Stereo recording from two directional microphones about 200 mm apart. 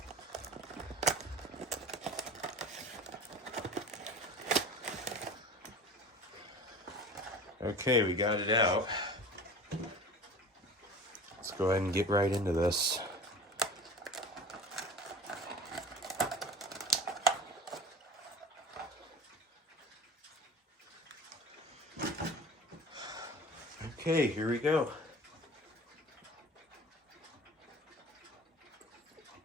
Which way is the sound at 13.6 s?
Centre (ahead or behind).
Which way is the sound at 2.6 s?
35° right (ahead or behind).